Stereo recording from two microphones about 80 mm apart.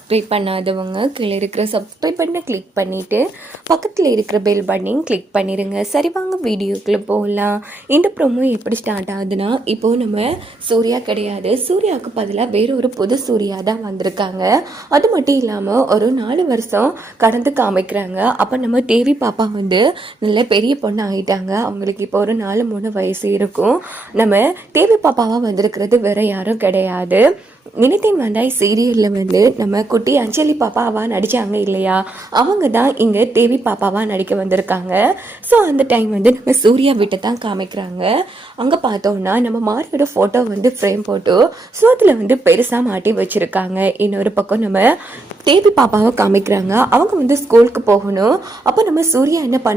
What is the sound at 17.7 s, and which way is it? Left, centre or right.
A woman's voice, centre.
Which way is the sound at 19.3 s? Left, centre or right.
Right.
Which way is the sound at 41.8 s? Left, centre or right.
Right.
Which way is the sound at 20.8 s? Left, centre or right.
Right.